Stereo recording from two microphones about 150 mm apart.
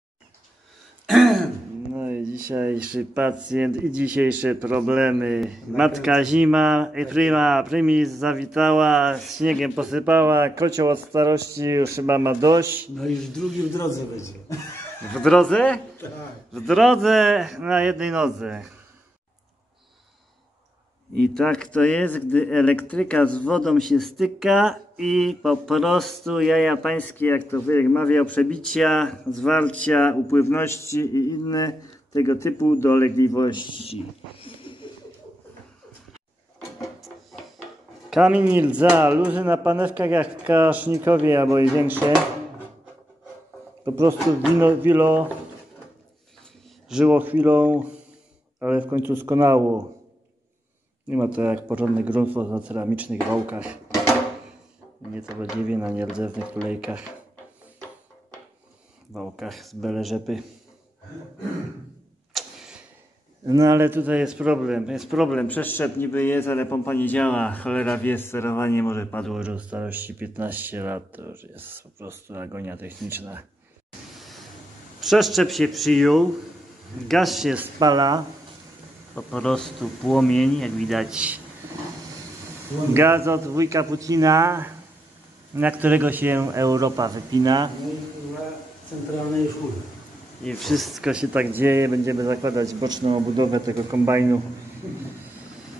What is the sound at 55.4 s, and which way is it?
A man's voice, 5° right (ahead or behind).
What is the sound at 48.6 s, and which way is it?
A man's voice, 10° right (ahead or behind).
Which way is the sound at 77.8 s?
25° right (ahead or behind).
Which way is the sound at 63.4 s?
20° right (ahead or behind).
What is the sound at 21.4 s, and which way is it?
A man's voice, 5° left (ahead or behind).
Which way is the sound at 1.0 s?
Centre (ahead or behind).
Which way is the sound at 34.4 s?
35° left (ahead or behind).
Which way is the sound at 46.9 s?
10° right (ahead or behind).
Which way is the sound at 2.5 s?
10° right (ahead or behind).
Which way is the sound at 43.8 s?
20° right (ahead or behind).